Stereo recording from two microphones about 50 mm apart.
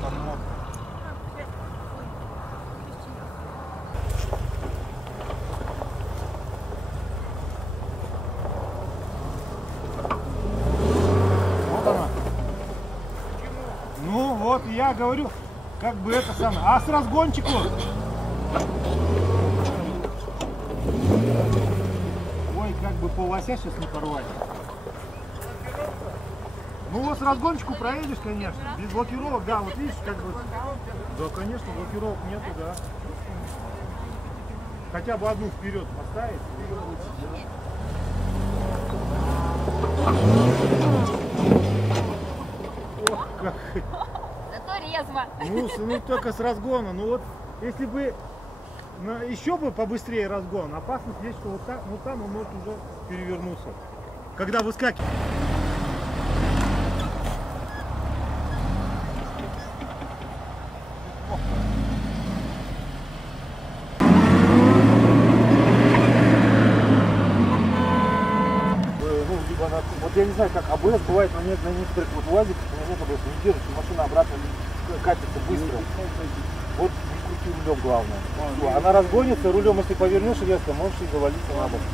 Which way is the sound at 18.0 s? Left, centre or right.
Centre.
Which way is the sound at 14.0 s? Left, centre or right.
Centre.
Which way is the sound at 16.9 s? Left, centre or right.
Centre.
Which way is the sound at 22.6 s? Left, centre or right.
Left.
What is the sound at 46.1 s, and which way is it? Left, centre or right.
Speech, centre.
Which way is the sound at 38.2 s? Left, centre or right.
Centre.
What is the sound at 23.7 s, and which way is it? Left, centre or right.
Speech, centre.